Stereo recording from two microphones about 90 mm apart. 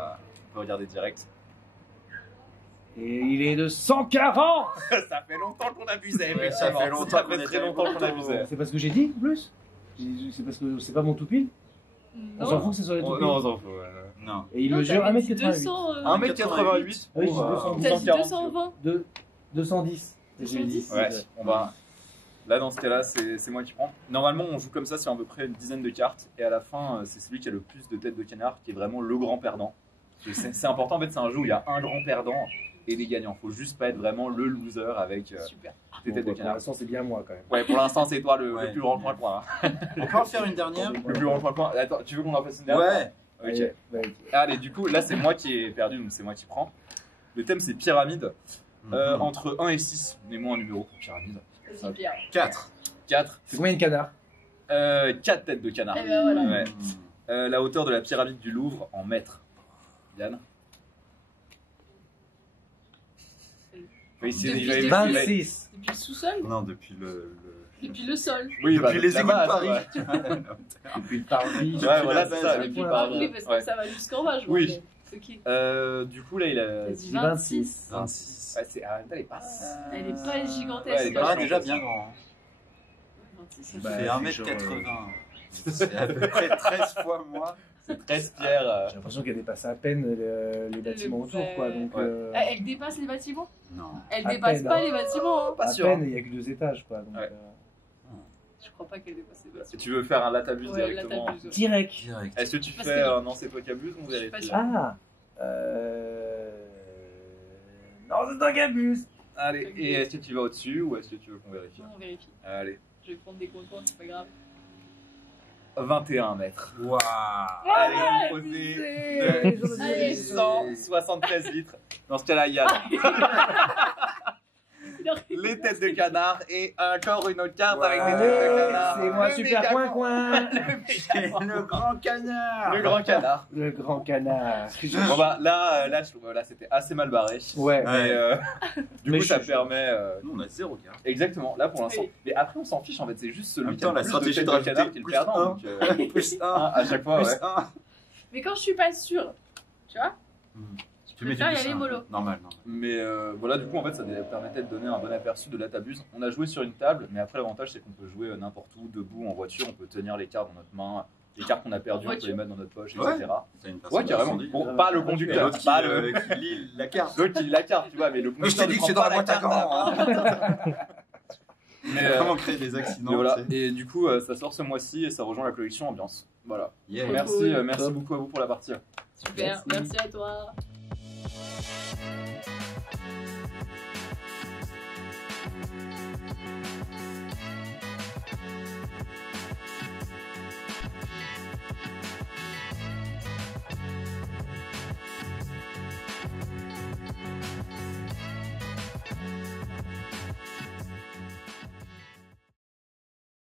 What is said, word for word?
On peut regarder direct. Et il est de cent quarante. Ça fait longtemps qu'on abusait. Ouais, ça fait longtemps ça fait qu'on très longtemps qu'on abusait. C'est pas ce que j'ai dit en plus. C'est parce que c'est pas mon tout pile. On s'en fout que ça soit les tout pile. Non, on s'en fout. Ouais. Non. Et il non, mesure un mètre quatre-vingt-huit. un mètre quatre-vingt-huit. Oui, j'ai deux cent vingt. deux cent dix. J'ai dit. Ouais. On va. Là, dans ce cas-là, c'est moi qui prends. Normalement, on joue comme ça sur à peu près une dizaine de cartes. Et à la fin, c'est celui qui a le plus de têtes de canard qui est vraiment le grand perdant. C'est important, en fait, c'est un jeu où il y a un grand perdant et des gagnants. Faut juste pas être vraiment le loser avec euh, des têtes bon, de canard. Pour l'instant, c'est bien moi quand même. Ouais, pour l'instant, c'est toi le, ouais. le plus grand point-point. On peut en faire une dernière. Le plus grand point-point. Attends, tu veux qu'on en fasse une dernière? Ouais. Ok. Allez, okay. Allez, du coup, là, c'est moi qui ai perdu, donc c'est moi qui prends. Le thème, c'est pyramide. Mm-hmm. euh, entre un et six. Donnez-moi un numéro pour pyramide. quatre. quatre. C'est combien de canards? euh, quatre têtes de canard. Eh ben voilà. Ouais. euh, la hauteur de la pyramide du Louvre en mètres. Yann. Oui, depuis, vingt-six. Depuis le sous-sol? Non, depuis le, le... Depuis le sol. Oui, depuis bah, les égouts de Paris. Ouais. Depuis le parvis. Ouais, voilà, c'est ça. Depuis le parvis, parce que ouais. ça va jusqu'en bas, je vois. Oui. Okay. Euh, du coup, là, il a dit vingt-six. vingt-six. Ouais, c'est... Ah, elle est pas... Elle est pas gigantesque. Ouais, elle est pas déjà bien grand. vingt-six, bah, fait un mètre quatre-vingts. C'est à peu près treize fois moi. C'est treize pierres. Euh... J'ai l'impression qu'elle dépasse à peine les, les bâtiments le autour, quoi. Donc, ouais. euh... Elle dépasse les bâtiments? Non. Elle à dépasse peine, pas hein. les bâtiments, hein. Pas à sûr. À peine, il n'y a que deux étages, quoi. Donc, ouais. euh... Je crois pas qu'elle dépasse les bâtiments. Tu veux faire un latabus ouais, directement? Ouais. Direct. Direct. Est-ce que tu Parce fais un non, c'est toi qui abuse ou vérifie? Ah euh... Non, c'est toi qui abuse. Allez, et est-ce que tu vas au-dessus ou est-ce que tu veux qu'on vérifie? Non, on vérifie. Allez. Je vais prendre des comptes, c'est pas grave. vingt et un mètres. Waouh! Allez, on va poser cent soixante-treize litres. Dans ce cas-là, il y a les têtes de canard et encore une autre carte ouais, avec des têtes de canard. C'est moi, super coin coin. Le, le grand canard. Le grand canard. Le grand canard. Bon bah là, là, là c'était assez mal barré. Ouais. Mais, euh, du mais coup, ça permet. Euh... Nous, on a zéro carte. Exactement. Là, pour l'instant. Mais après, on s'en fiche. En fait, c'est juste celui qui a la stratégie de canard qui est le perdant. Donc, euh, plus un à chaque fois. Ouais. Mais quand je suis pas sûre, tu vois. Tu mets y aller mollo. Normal, normal. Mais euh, voilà, du coup, en fait, ça permettait de donner un bon aperçu de l'atabus. On a joué sur une table, mais après, l'avantage, c'est qu'on peut jouer n'importe où, debout, en voiture. On peut tenir les cartes dans notre main. Les cartes qu'on a perdues, on peut les mettre dans notre poche, ouais. et cetera. Ouais, carrément. Bon, pas le conducteur, qui, pas le qui lit la carte. L'autre qui lit la carte, tu vois, mais le conducteur. Mais je t'ai dit que c'est dans la boîte à gants. Mais euh, comment créer des accidents. Et, voilà. Et du coup, euh, ça sort ce mois-ci et ça rejoint la collection Ambiance. Voilà. Yeah. Merci, cool. euh, merci beaucoup à vous pour la partie. Super, merci, merci à toi.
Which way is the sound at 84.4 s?
20° right (ahead or behind).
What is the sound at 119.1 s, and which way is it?
A man's voice, 20° right (ahead or behind).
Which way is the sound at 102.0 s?
20° right (ahead or behind).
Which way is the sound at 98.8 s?
20° left (ahead or behind).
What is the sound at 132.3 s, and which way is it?
Speech, 5° left (ahead or behind).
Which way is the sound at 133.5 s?
20° left (ahead or behind).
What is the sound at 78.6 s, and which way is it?
Speech, 20° right (ahead or behind).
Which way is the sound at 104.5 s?
20° left (ahead or behind).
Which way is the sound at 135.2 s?
20° right (ahead or behind).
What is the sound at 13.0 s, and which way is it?
A man's voice, 20° right (ahead or behind).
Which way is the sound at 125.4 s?
20° right (ahead or behind).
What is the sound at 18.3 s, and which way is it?
Speech, 15° left (ahead or behind).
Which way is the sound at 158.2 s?
25° right (ahead or behind).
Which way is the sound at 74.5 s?
15° right (ahead or behind).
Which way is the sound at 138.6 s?
20° left (ahead or behind).